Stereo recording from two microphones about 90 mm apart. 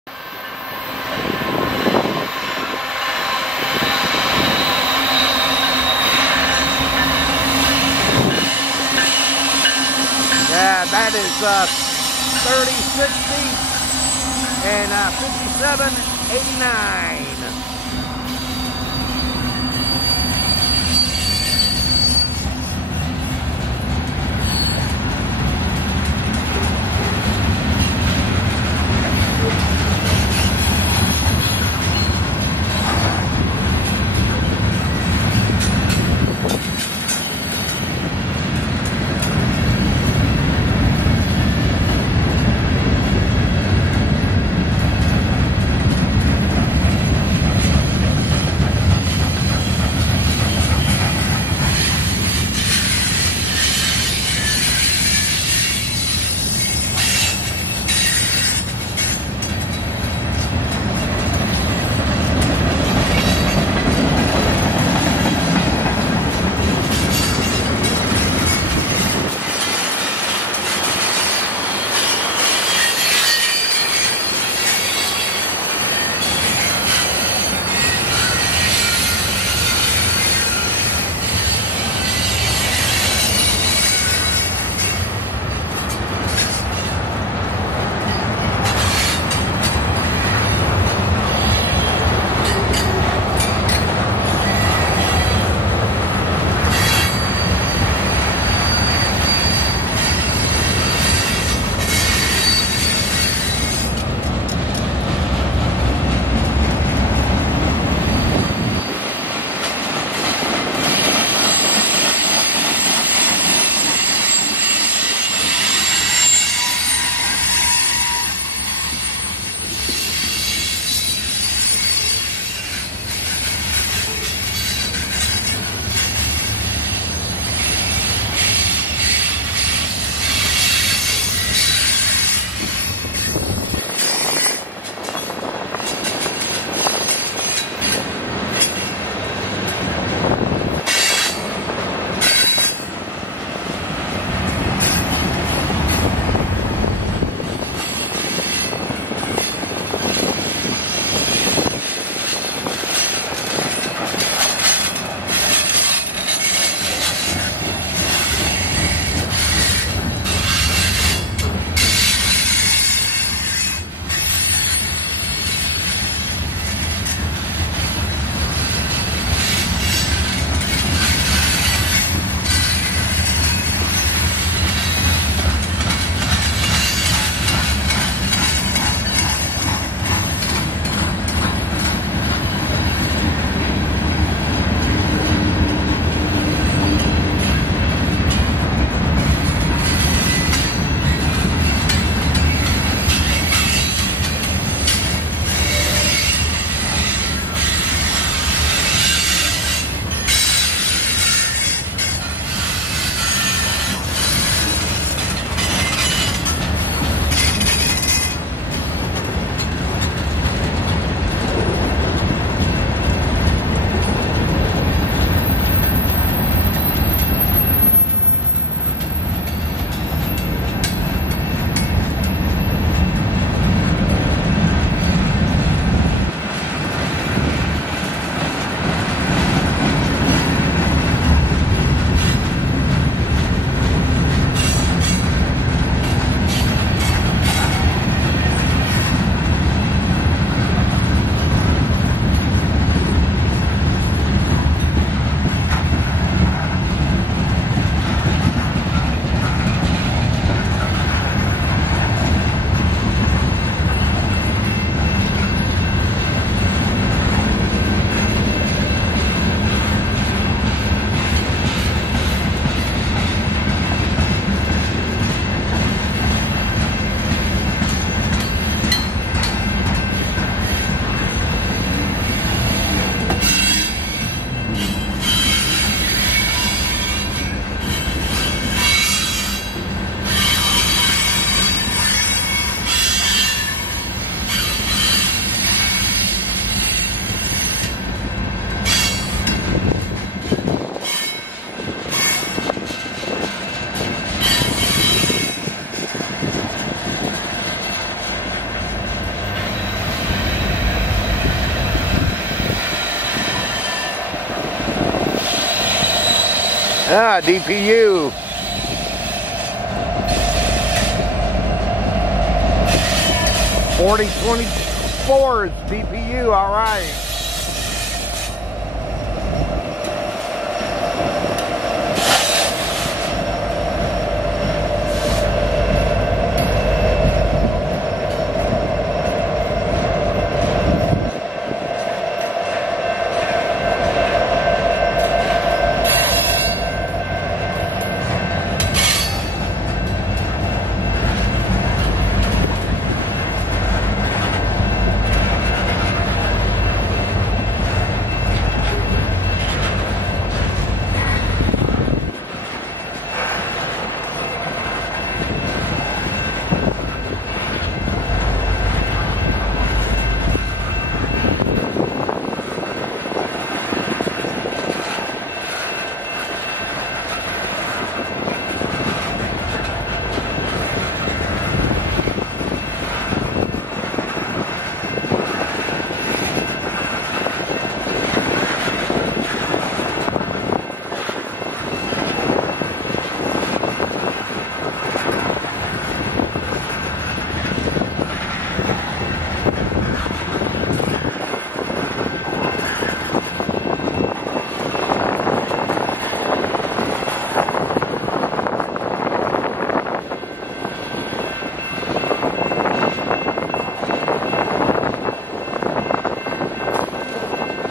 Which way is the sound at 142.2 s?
15° left (ahead or behind).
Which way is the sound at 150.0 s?
20° right (ahead or behind).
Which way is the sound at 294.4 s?
15° left (ahead or behind).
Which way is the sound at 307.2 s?
20° left (ahead or behind).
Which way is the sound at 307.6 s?
20° left (ahead or behind).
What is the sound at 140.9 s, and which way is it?
Train, 5° right (ahead or behind).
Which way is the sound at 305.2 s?
15° right (ahead or behind).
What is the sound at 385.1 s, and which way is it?
Vehicle, 20° left (ahead or behind).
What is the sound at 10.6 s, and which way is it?
Speech, 25° left (ahead or behind).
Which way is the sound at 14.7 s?
25° left (ahead or behind).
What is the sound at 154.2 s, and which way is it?
Train, 15° right (ahead or behind).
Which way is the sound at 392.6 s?
20° left (ahead or behind).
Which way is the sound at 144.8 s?
20° left (ahead or behind).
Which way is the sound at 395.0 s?
20° left (ahead or behind).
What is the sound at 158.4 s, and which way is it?
Train, 20° right (ahead or behind).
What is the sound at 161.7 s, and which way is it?
Train, 10° left (ahead or behind).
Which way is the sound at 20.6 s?
20° right (ahead or behind).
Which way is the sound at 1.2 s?
5° right (ahead or behind).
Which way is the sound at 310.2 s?
15° right (ahead or behind).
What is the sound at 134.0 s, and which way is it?
Train, 15° left (ahead or behind).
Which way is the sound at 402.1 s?
20° left (ahead or behind).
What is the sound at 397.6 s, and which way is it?
Vehicle, 20° left (ahead or behind).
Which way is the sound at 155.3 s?
20° right (ahead or behind).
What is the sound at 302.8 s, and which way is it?
Train, 15° right (ahead or behind).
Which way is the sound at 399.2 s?
25° left (ahead or behind).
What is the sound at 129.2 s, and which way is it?
Train, 15° right (ahead or behind).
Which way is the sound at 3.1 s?
10° right (ahead or behind).